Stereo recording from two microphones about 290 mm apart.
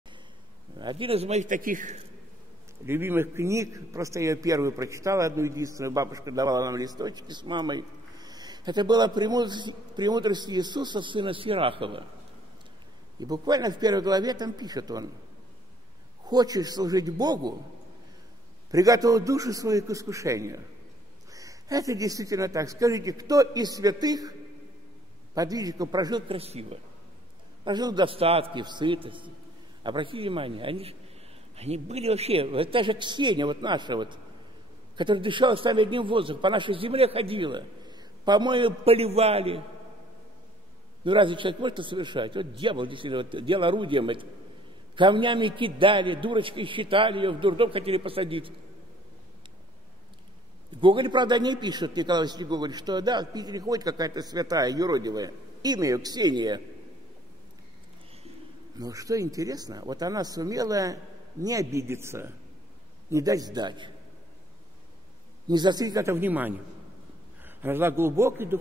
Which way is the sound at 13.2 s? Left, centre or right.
Centre.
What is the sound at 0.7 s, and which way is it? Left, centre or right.
A man's voice, centre.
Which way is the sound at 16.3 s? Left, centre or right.
Centre.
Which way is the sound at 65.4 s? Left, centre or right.
Centre.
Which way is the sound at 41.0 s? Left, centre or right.
Centre.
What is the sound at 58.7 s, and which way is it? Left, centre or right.
A man's voice, centre.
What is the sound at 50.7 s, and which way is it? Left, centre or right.
A man's voice, centre.